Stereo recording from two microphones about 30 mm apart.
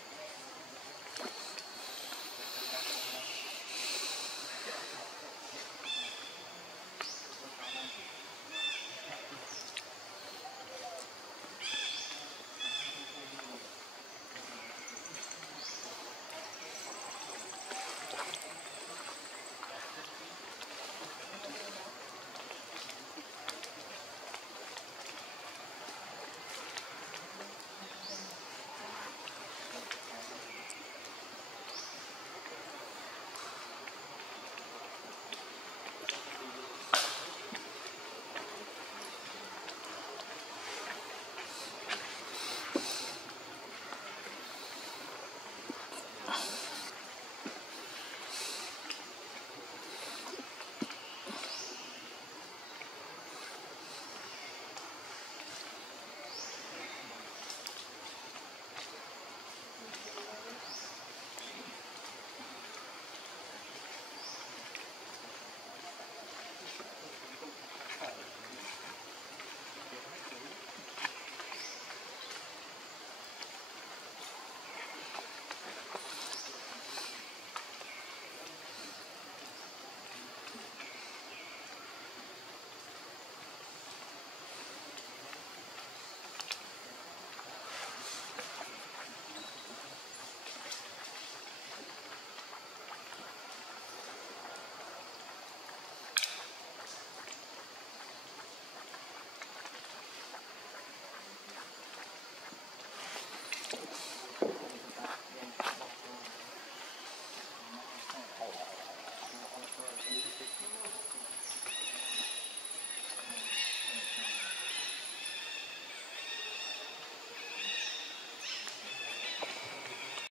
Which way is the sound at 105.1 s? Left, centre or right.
Centre.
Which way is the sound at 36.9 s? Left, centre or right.
Left.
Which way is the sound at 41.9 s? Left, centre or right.
Centre.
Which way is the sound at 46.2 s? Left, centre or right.
Centre.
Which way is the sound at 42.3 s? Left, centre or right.
Centre.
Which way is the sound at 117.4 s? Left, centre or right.
Left.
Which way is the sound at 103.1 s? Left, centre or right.
Centre.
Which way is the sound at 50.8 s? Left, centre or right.
Centre.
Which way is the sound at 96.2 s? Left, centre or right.
Right.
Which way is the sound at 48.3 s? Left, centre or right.
Centre.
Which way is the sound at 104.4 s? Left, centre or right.
Centre.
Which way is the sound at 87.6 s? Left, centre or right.
Centre.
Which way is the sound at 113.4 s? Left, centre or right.
Left.